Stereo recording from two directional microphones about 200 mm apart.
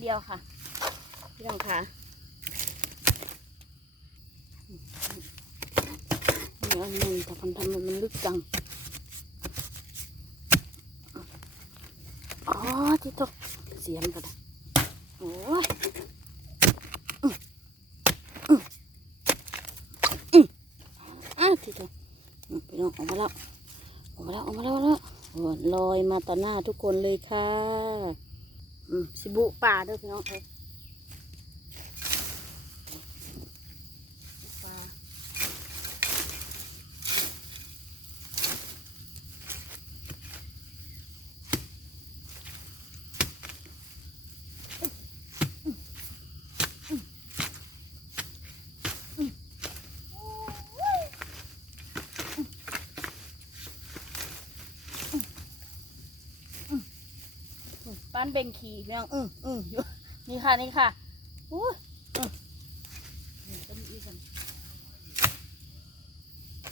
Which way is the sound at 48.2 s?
5° right (ahead or behind).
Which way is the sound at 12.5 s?
10° right (ahead or behind).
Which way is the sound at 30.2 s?
35° right (ahead or behind).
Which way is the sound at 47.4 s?
5° right (ahead or behind).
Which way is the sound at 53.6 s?
Centre (ahead or behind).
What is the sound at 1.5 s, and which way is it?
Speech, 30° right (ahead or behind).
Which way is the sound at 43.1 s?
5° right (ahead or behind).